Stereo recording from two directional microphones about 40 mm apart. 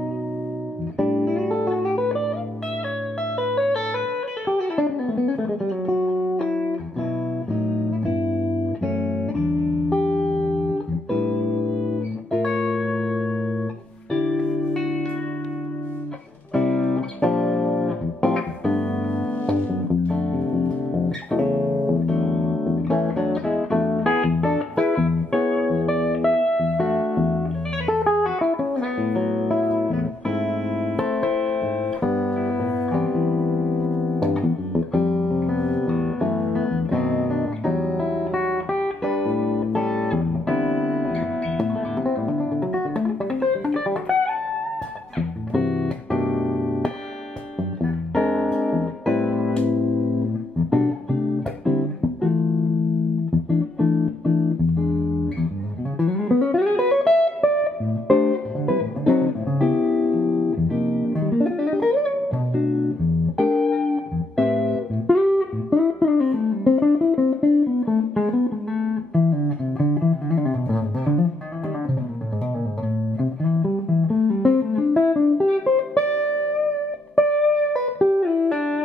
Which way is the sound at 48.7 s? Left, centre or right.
Centre.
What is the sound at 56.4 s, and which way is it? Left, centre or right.
Music, left.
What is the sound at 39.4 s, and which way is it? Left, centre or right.
Music, centre.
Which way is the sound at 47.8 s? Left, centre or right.
Centre.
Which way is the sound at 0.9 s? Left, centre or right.
Centre.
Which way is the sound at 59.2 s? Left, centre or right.
Centre.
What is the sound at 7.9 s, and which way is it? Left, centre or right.
Music, left.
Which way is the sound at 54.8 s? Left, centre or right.
Centre.